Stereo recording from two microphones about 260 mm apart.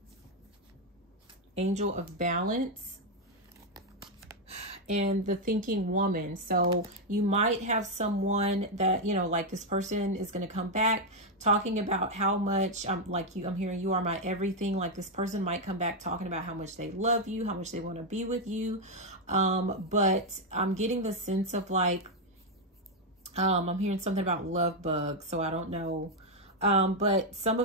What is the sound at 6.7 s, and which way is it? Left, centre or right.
Speech, right.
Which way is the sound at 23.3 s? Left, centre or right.
Right.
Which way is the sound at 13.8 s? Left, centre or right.
Right.